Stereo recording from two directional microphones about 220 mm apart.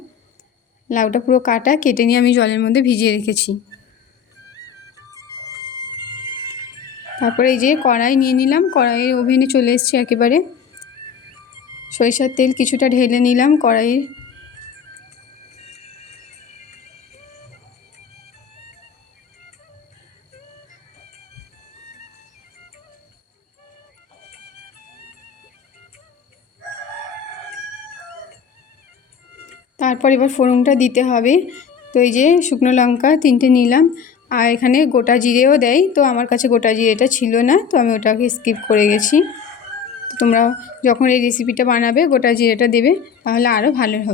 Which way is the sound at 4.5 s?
15° left (ahead or behind).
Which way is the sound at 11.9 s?
35° left (ahead or behind).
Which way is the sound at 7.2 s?
40° left (ahead or behind).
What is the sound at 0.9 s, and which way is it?
A woman's voice, 35° left (ahead or behind).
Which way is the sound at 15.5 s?
30° left (ahead or behind).